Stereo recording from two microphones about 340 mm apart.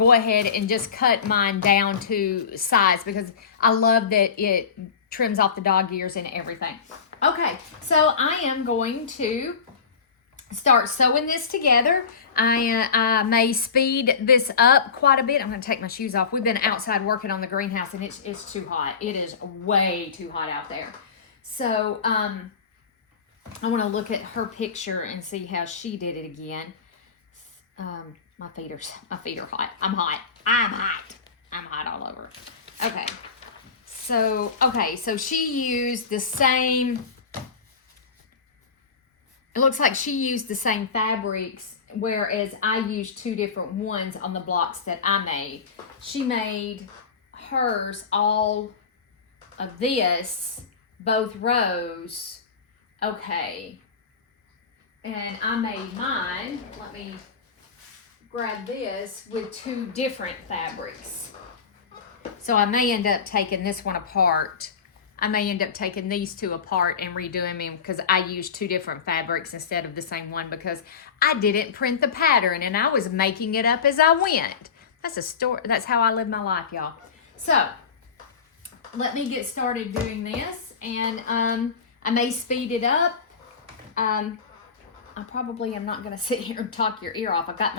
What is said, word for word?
go ahead and just cut mine down to size because I love that it trims off the dog ears and everything. Okay, so I am going to start sewing this together. I, uh, I may speed this up quite a bit. I'm going to take my shoes off. We've been outside working on the greenhouse and it's, it's too hot. It is way too hot out there. So um, I want to look at her picture and see how she did it again. Um, my feet are, my feet are hot. I'm hot. I'm hot. I'm hot all over. Okay. So, okay. So she used the same, it looks like she used the same fabrics, whereas I used two different ones on the blocks that I made. She made hers all of this, both rows. Okay. And I made mine, let me grab this, with two different fabrics. So I may end up taking this one apart. I may end up taking these two apart and redoing them because I used two different fabrics instead of the same one because I didn't print the pattern and I was making it up as I went. That's a story. That's how I live my life, y'all. So let me get started doing this, and um, I may speed it up. Um, I probably am not going to sit here and talk your ear off. I got my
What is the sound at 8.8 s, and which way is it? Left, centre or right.
A woman's voice, left.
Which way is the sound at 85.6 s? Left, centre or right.
Centre.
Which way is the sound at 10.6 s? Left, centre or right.
Left.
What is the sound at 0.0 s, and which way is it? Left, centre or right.
A woman's voice, left.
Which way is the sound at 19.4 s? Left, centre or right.
Left.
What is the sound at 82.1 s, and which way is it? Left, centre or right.
Speech, left.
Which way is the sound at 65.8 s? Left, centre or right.
Left.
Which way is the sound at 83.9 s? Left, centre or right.
Left.